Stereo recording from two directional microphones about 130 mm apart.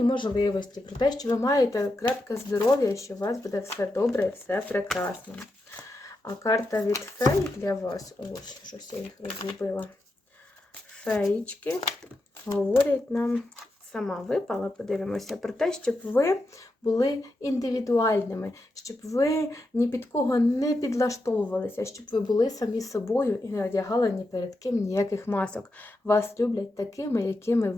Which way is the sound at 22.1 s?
35° left (ahead or behind).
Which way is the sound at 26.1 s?
20° left (ahead or behind).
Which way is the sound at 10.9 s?
5° left (ahead or behind).